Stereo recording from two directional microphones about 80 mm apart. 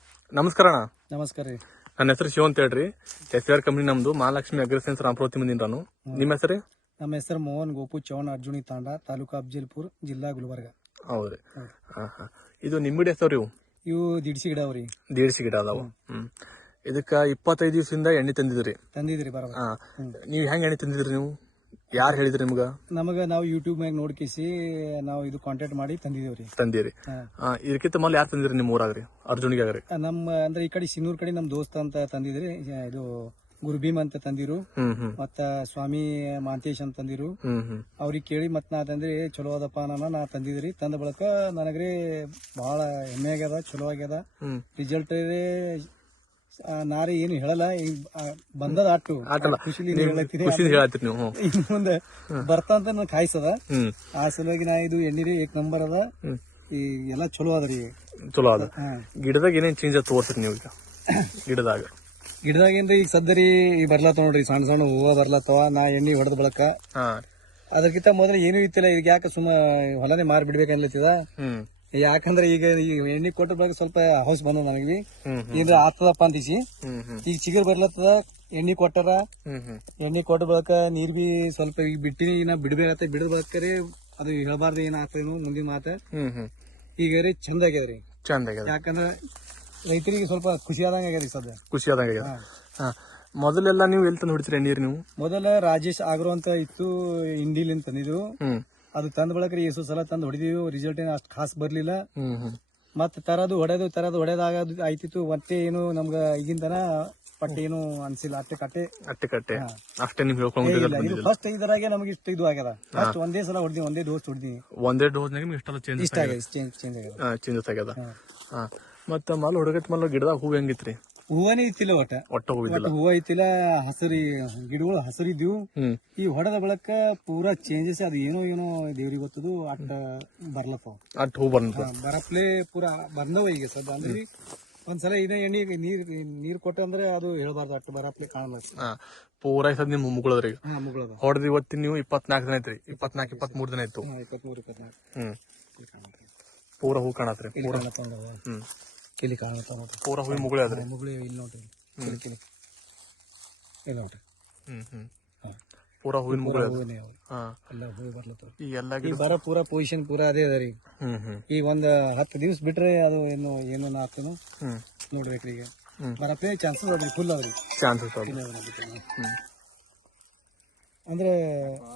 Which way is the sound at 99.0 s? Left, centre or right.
Right.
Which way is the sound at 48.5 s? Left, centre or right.
Right.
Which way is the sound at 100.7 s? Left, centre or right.
Right.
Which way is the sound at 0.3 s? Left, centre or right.
Right.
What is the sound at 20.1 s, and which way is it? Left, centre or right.
Speech, right.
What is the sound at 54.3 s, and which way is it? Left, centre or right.
Speech, right.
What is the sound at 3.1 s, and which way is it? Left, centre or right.
A man's voice, centre.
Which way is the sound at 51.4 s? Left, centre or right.
Centre.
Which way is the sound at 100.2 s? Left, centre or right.
Centre.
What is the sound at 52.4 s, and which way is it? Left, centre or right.
Speech, right.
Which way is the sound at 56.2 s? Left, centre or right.
Right.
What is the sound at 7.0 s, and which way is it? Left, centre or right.
Speech, centre.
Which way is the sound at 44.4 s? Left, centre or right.
Right.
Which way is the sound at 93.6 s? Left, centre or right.
Right.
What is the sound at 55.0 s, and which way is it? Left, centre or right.
Speech, right.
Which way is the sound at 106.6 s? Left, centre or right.
Right.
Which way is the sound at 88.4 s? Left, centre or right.
Right.